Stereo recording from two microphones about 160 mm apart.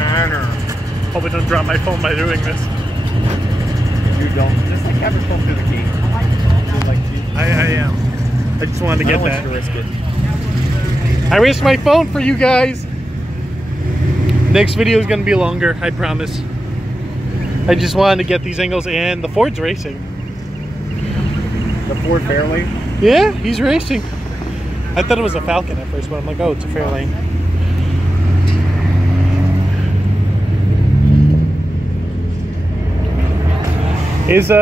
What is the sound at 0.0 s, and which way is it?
Vehicle, 25° left (ahead or behind).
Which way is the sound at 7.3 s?
15° right (ahead or behind).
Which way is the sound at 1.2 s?
Centre (ahead or behind).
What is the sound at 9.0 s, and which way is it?
Speech, 45° left (ahead or behind).